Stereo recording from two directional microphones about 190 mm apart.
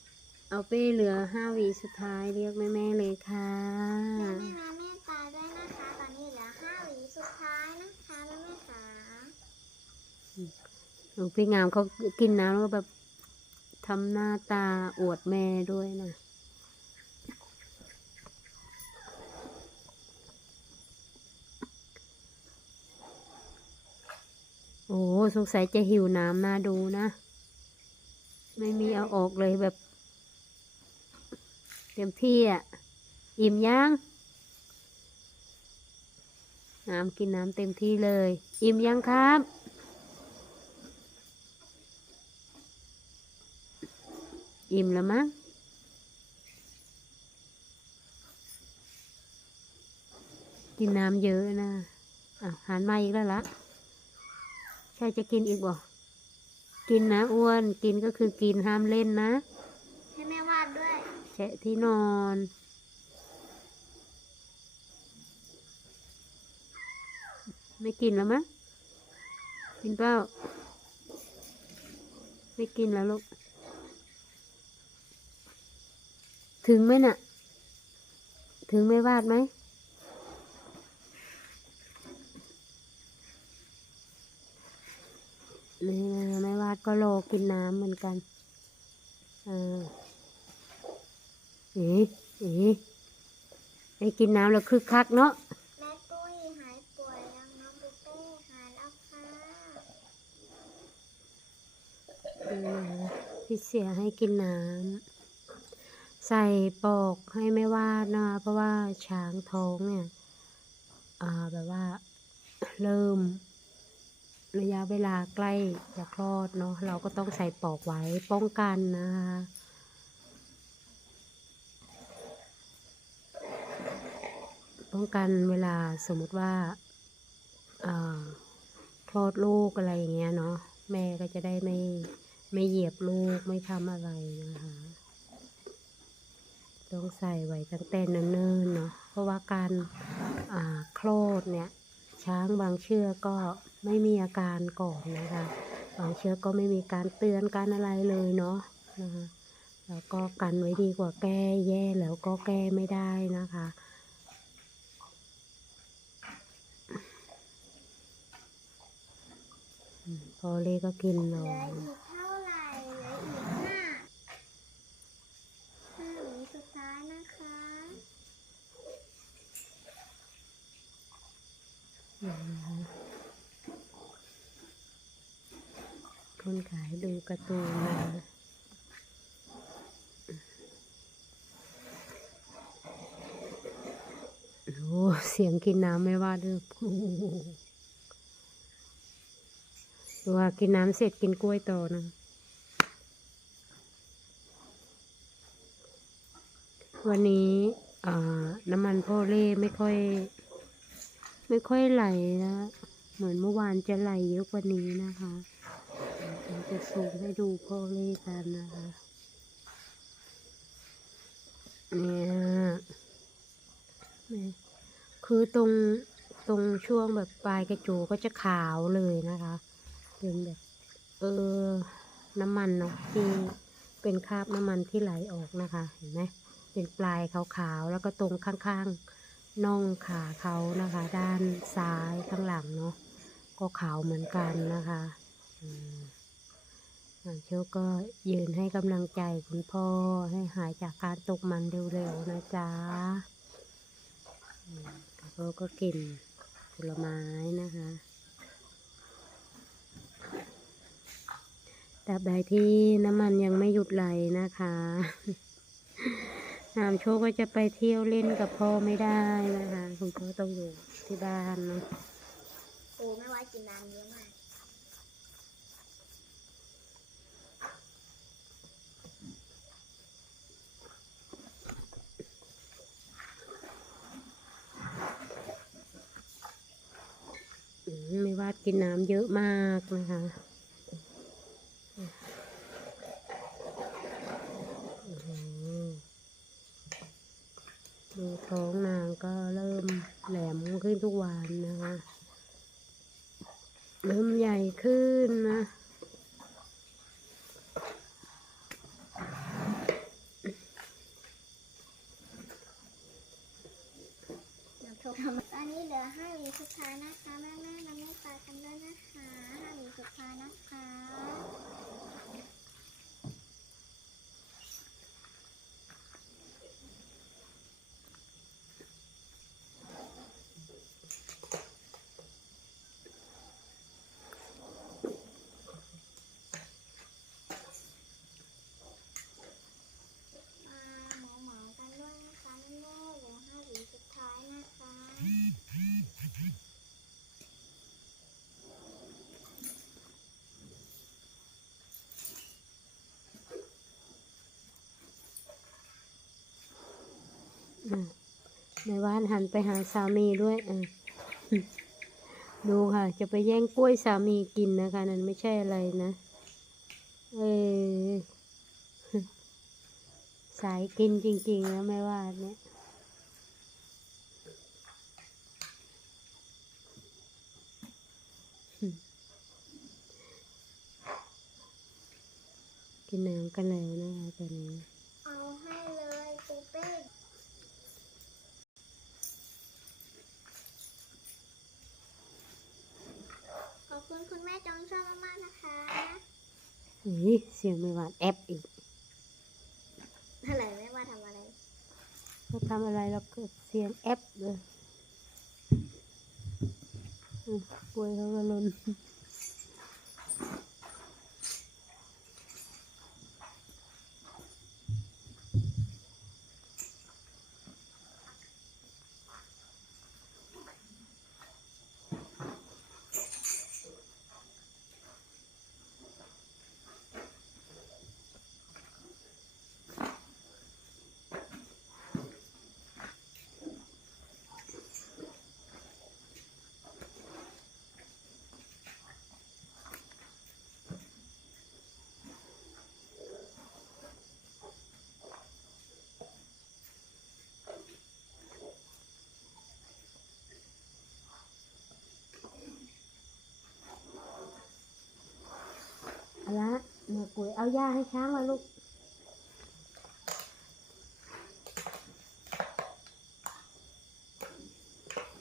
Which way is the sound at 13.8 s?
10° left (ahead or behind).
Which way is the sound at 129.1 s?
Centre (ahead or behind).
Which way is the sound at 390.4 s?
60° right (ahead or behind).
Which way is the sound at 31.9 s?
10° left (ahead or behind).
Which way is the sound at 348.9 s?
5° right (ahead or behind).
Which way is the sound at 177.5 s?
15° left (ahead or behind).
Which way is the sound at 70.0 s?
10° left (ahead or behind).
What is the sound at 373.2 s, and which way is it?
Speech, 5° right (ahead or behind).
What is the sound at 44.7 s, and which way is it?
Speech, 10° left (ahead or behind).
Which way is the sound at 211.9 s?
Centre (ahead or behind).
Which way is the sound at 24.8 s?
10° left (ahead or behind).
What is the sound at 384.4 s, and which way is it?
Child singing, 60° right (ahead or behind).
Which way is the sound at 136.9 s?
5° right (ahead or behind).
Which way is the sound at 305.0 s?
45° right (ahead or behind).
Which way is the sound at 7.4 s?
65° right (ahead or behind).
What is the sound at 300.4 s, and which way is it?
Cricket, centre (ahead or behind).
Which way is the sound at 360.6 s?
5° right (ahead or behind).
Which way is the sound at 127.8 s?
Centre (ahead or behind).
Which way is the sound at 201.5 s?
Centre (ahead or behind).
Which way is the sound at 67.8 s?
10° left (ahead or behind).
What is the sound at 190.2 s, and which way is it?
Speech, 15° left (ahead or behind).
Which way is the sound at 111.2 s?
Centre (ahead or behind).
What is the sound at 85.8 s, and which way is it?
Speech, 15° left (ahead or behind).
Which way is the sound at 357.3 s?
5° right (ahead or behind).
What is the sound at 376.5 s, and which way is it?
Child singing, 45° right (ahead or behind).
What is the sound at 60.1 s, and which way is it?
Child singing, 60° right (ahead or behind).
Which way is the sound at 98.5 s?
60° right (ahead or behind).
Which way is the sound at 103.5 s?
Centre (ahead or behind).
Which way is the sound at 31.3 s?
10° left (ahead or behind).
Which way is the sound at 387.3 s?
5° right (ahead or behind).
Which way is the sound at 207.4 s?
Centre (ahead or behind).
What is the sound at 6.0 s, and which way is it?
Cricket, 60° right (ahead or behind).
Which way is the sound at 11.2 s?
10° left (ahead or behind).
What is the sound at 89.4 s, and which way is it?
Speech, 20° left (ahead or behind).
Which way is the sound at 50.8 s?
10° left (ahead or behind).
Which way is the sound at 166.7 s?
50° right (ahead or behind).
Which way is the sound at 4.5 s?
60° right (ahead or behind).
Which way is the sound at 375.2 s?
55° right (ahead or behind).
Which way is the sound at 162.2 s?
40° right (ahead or behind).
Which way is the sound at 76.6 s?
15° left (ahead or behind).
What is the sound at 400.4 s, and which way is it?
Dog, 15° right (ahead or behind).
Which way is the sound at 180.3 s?
5° left (ahead or behind).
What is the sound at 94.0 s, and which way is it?
Speech, 10° left (ahead or behind).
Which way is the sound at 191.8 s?
10° left (ahead or behind).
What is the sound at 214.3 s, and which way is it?
Speech, centre (ahead or behind).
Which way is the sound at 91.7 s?
15° left (ahead or behind).